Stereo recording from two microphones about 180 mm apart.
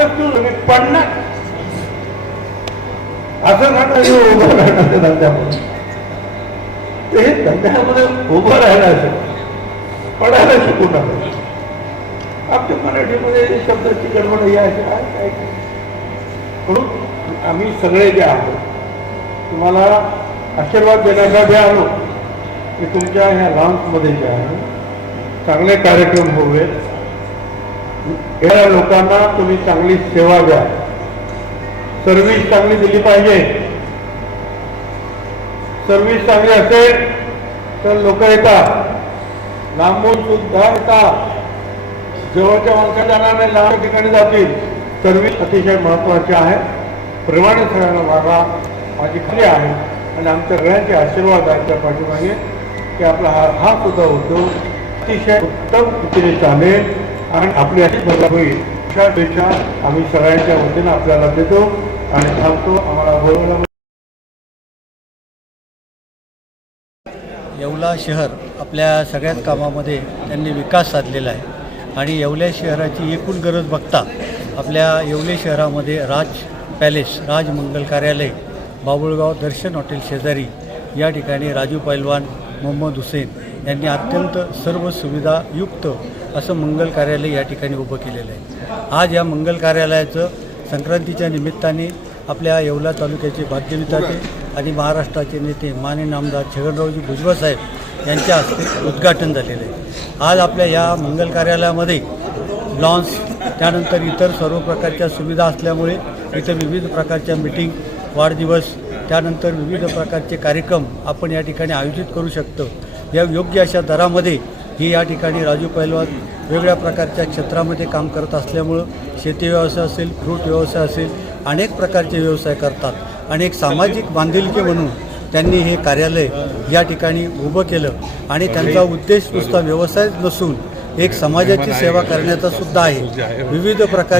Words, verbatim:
तुम्ही पडणार असं नका उभं राहणार धंद्यामध्ये. हे धंद्यामध्ये उभं राहायला पडायला शिकू नका. आपल्या मराठीमध्ये शब्दाची गडबड या काय म्हणून आम्ही सगळे जे आहोत तुम्हाला आशीर्वाद देण्यासाठी आलो की तुमच्या ह्या लॉन्चमध्ये जे आहे चांगले कार्यक्रम होऊयात. या लोकांना तुम्ही चांगली सेवा द्या, सर्व्हिस चांगली दिली पाहिजे. सर्व्हिस चांगली असेल तर लोक येतात, लांबून सुद्धा येतात. जवळच्या माणसाला जाणार नाही, लांब ठिकाणी जातील. सर्व्हिस अतिशय महत्त्वाची आहे. प्रेमाने सगळ्यांना वागा माझी खात्री आहे आणि आमच्या सगळ्यांचे आशीर्वाद आहे त्या पाठीमागे की आपला हा हा सुद्धा उद्योग अतिशय उत्तम रीतीने चालेल आणि आपली अशी भला होईल अशा पेक्षा आम्ही सगळ्यांच्या वतीनं आपल्याला देतो आणि थांबतो. आम्हाला बोलवलं. येवला शहर आपल्या सगळ्याच कामामध्ये त्यांनी विकास साधलेला आहे आणि येवले शहराची एकूण गरज बघता आपल्या येवले शहरामध्ये राज पॅलेस, राज मंगल कार्यालय, बाबुळगाव दर्शन हॉटेल शेजारी या ठिकाणी राजू पैलवान, मोहम्मद हुसेन यांनी अत्यंत सर्व सुविधायुक्त असं मंगल कार्यालय या ठिकाणी उभं केलेलं आहे. आज या मंगल कार्यालयाचं संक्रांतीच्या निमित्ताने आपल्या येवला तालुक्याचे भाग्यविधाते आणि महाराष्ट्राचे नेते माननीय आमदार छगनरावजी भुजबळ साहेब यांच्या हस्ते उद्घाटन झालेलं आहे. आज आपल्या या मंगल कार्यालयामध्ये लॉन्स त्यानंतर इतर सर्व प्रकारच्या सुविधा असल्यामुळे इथं विविध प्रकारच्या मीटिंग, वाढदिवस त्यानंतर विविध प्रकारचे कार्यक्रम आपण या ठिकाणी आयोजित करू शकतो. या योग्य अशा दरामध्ये ही या ठिकाणी राजू पैलवान वेगळ्या प्रकारच्या क्षेत्रामध्ये काम करत असल्यामुळं शेती व्यवसाय असेल, फ्रूट व्यवसाय असेल, अनेक प्रकारचे व्यवसाय करतात आणि एक सामाजिक बांधिलकी म्हणून त्यांनी हे कार्यालय या ठिकाणी उभं केलं आणि त्यांचा उद्देश नुसता व्यवसायच नसून एक समाजाची सेवा करण्याचा सुद्धा आहे. विविध प्रकार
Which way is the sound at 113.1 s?
10° left (ahead or behind).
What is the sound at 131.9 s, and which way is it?
A man's voice, 10° left (ahead or behind).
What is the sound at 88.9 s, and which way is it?
A man's voice, 10° left (ahead or behind).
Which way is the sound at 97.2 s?
10° left (ahead or behind).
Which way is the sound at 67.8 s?
5° left (ahead or behind).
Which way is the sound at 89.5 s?
10° left (ahead or behind).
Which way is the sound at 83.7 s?
10° left (ahead or behind).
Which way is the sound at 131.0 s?
10° left (ahead or behind).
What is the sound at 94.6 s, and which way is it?
A man's voice, 10° left (ahead or behind).